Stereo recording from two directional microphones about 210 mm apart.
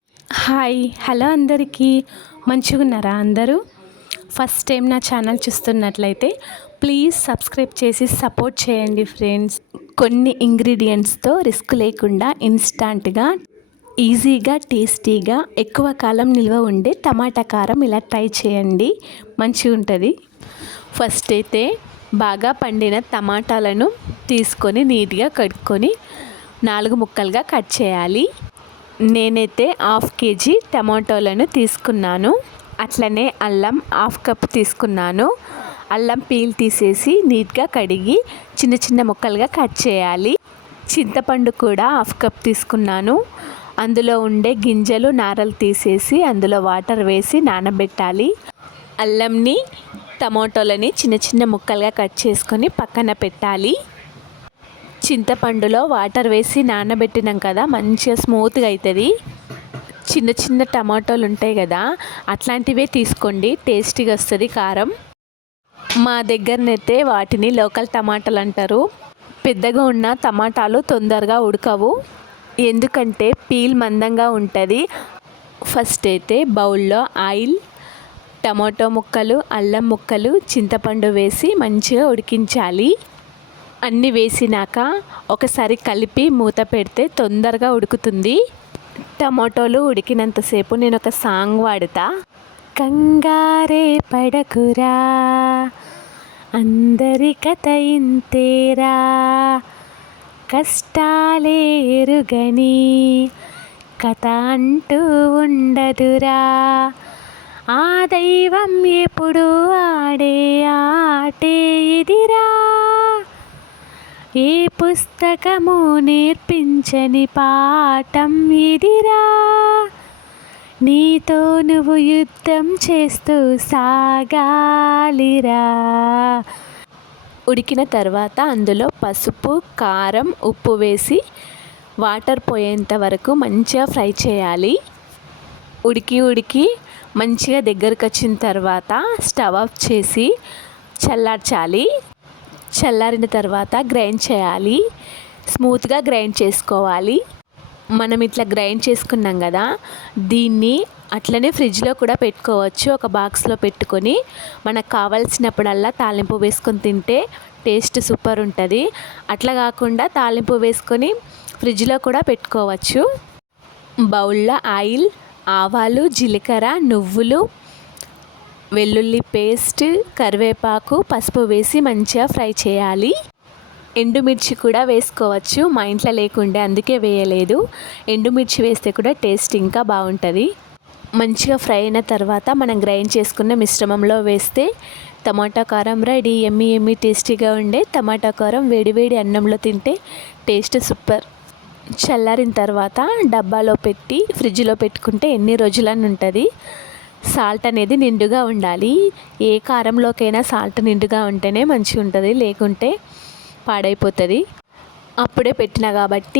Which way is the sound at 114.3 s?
50° left (ahead or behind).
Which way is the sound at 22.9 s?
55° left (ahead or behind).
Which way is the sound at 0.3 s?
55° left (ahead or behind).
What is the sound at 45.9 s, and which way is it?
A woman's voice, 55° left (ahead or behind).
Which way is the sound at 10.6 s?
55° left (ahead or behind).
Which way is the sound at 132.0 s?
55° left (ahead or behind).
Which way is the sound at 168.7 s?
55° left (ahead or behind).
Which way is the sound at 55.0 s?
55° left (ahead or behind).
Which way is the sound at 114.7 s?
50° left (ahead or behind).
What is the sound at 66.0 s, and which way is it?
A woman's voice, 50° left (ahead or behind).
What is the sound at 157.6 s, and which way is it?
Speech, 50° left (ahead or behind).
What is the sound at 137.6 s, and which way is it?
Speech, 55° left (ahead or behind).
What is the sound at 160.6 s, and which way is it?
Speech, 55° left (ahead or behind).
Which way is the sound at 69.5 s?
55° left (ahead or behind).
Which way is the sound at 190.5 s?
50° left (ahead or behind).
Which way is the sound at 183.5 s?
55° left (ahead or behind).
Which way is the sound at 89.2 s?
50° left (ahead or behind).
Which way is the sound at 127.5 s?
50° left (ahead or behind).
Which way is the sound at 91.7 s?
50° left (ahead or behind).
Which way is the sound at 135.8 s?
50° left (ahead or behind).